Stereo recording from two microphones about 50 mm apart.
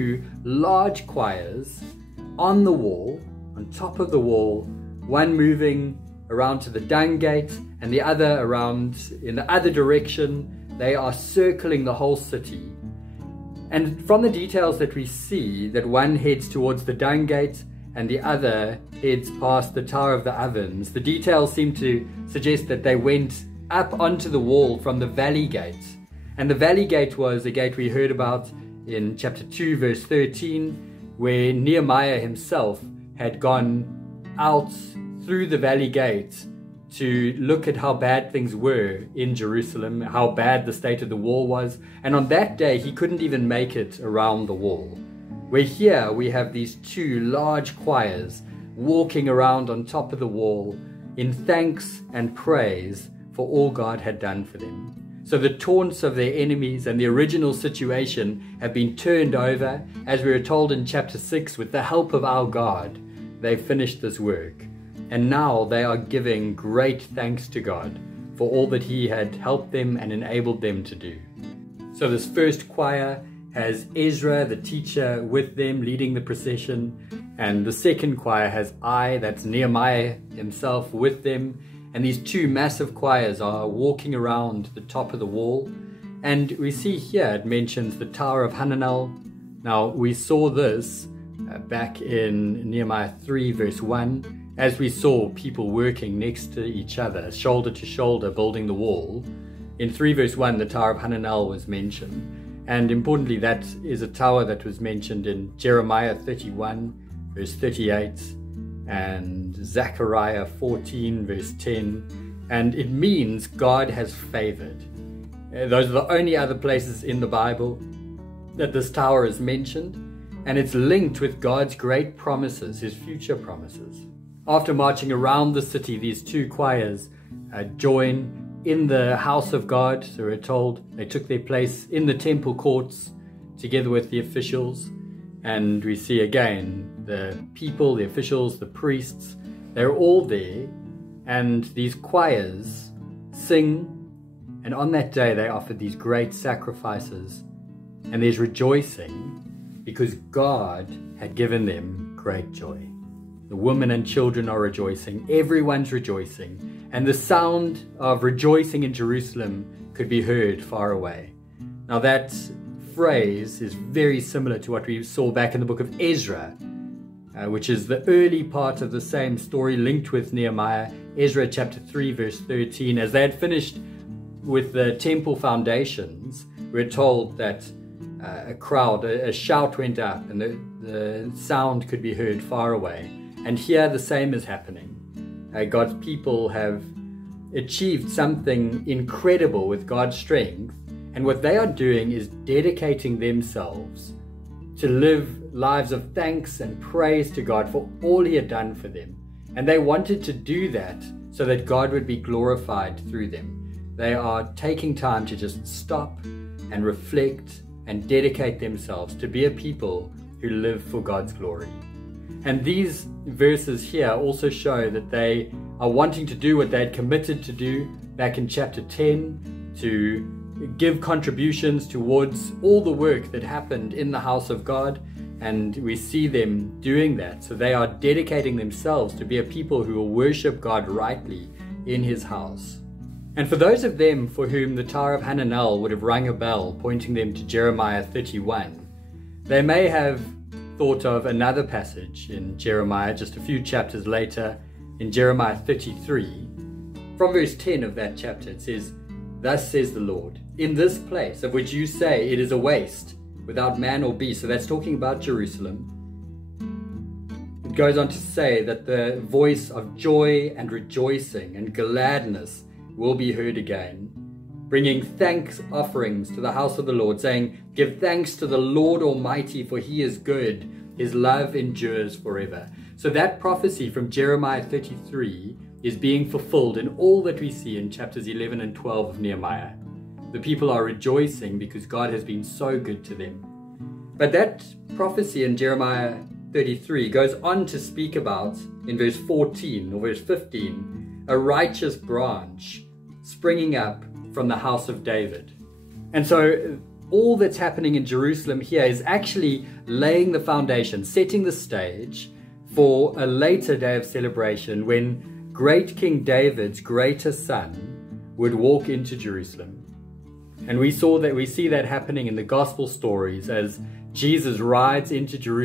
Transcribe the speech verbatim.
large choirs on the wall, on top of the wall, one moving around to the dung gate and the other around in the other direction. They are circling the whole city. And from the details that we see, that one heads towards the dung gate and the other heads past the Tower of the Ovens, the details seem to suggest that they went up onto the wall from the Valley Gate. And the Valley Gate was a gate we heard about in chapter two, verse thirteen, where Nehemiah himself had gone out through the Valley Gate to look at how bad things were in Jerusalem, how bad the state of the wall was. And on that day, he couldn't even make it around the wall. Where here we have these two large choirs walking around on top of the wall in thanks and praise for all God had done for them. So the taunts of their enemies and the original situation have been turned over, as we are told in chapter six, with the help of our God. They finished this work. And now they are giving great thanks to God for all that He had helped them and enabled them to do. So this first choir has Ezra, the teacher, with them leading the procession. And the second choir has I, that's Nehemiah himself, with them. And these two massive choirs are walking around the top of the wall. And we see here it mentions the Tower of Hananel. Now we saw this uh, back in Nehemiah three verse one. As we saw people working next to each other, shoulder to shoulder, building the wall. In three verse one, the Tower of Hananel was mentioned. And importantly, that is a tower that was mentioned in Jeremiah thirty-one, verse thirty-eight, and Zechariah fourteen, verse ten. And it means God has favored. Those are the only other places in the Bible that this tower is mentioned. And it's linked with God's great promises, His future promises. After marching around the city, these two choirs uh, join in the house of God. So we're told they took their place in the temple courts together with the officials. And we see again the people, the officials, the priests, they're all there. And these choirs sing. And on that day they offered these great sacrifices. And there's rejoicing because God had given them great joy. The women and children are rejoicing. Everyone's rejoicing. And the sound of rejoicing in Jerusalem could be heard far away. Now that phrase is very similar to what we saw back in the book of Ezra, uh, which is the early part of the same story linked with Nehemiah. Ezra chapter three verse thirteen. As they had finished with the temple foundations, we're told that uh, a crowd, a, a shout went up, and the, the sound could be heard far away. And here the same is happening. Uh, God's people have achieved something incredible with God's strength, and what they are doing is dedicating themselves to live lives of thanks and praise to God for all He had done for them. And they wanted to do that so that God would be glorified through them. They are taking time to just stop and reflect and dedicate themselves to be a people who live for God's glory. And these verses here also show that they are wanting to do what they had committed to do back in chapter ten, to give contributions towards all the work that happened in the house of God. And we see them doing that. So they are dedicating themselves to be a people who will worship God rightly in His house. And for those of them for whom the Tower of Hananel would have rung a bell pointing them to Jeremiah thirty-one, they may have thought of another passage in Jeremiah just a few chapters later, in Jeremiah thirty-three. From verse ten of that chapter it says, "Thus says the Lord, in this place of which you say it is a waste, without man or beast," so that's talking about Jerusalem. It goes on to say that the voice of joy and rejoicing and gladness will be heard again, bringing thanks offerings to the house of the Lord, saying, "Give thanks to the Lord Almighty, for He is good. His love endures forever." So that prophecy from Jeremiah thirty-three is being fulfilled in all that we see in chapters eleven and twelve of Nehemiah. The people are rejoicing because God has been so good to them. But that prophecy in Jeremiah thirty-three goes on to speak about, in verse fourteen or verse fifteen, a righteous branch springing up from the house of David. And so all that's happening in Jerusalem here is actually laying the foundation, setting the stage for a later day of celebration when great King David's greater son would walk into Jerusalem. And we saw that we see that happening in the gospel stories as Jesus rides into Jerusalem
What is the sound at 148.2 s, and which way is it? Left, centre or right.
Speech, left.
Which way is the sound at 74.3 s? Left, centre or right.
Left.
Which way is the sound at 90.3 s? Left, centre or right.
Centre.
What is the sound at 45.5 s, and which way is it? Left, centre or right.
Speech, left.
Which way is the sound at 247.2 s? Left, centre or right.
Centre.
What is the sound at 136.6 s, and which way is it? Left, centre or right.
Speech, centre.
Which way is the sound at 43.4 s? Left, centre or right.
Centre.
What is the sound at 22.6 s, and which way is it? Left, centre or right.
Speech, centre.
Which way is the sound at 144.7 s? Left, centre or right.
Left.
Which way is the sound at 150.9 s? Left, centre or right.
Left.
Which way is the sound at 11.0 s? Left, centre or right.
Centre.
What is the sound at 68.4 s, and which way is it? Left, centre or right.
Speech, left.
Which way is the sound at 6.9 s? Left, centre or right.
Left.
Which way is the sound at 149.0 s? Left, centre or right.
Centre.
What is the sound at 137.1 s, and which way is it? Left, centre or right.
Speech, centre.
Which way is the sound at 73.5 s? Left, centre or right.
Left.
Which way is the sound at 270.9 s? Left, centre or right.
Centre.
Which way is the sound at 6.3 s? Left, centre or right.
Left.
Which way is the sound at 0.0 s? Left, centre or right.
Left.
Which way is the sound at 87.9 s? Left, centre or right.
Centre.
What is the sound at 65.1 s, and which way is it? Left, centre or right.
Speech, centre.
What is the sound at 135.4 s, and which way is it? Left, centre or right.
Speech, left.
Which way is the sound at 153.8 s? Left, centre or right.
Left.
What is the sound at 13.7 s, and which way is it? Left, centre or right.
Speech, left.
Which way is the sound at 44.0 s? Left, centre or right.
Left.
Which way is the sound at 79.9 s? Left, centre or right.
Centre.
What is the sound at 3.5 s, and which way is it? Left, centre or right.
Speech, left.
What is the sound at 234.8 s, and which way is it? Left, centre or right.
Speech, centre.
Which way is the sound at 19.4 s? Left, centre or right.
Left.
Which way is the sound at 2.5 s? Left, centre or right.
Left.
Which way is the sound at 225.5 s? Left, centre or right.
Centre.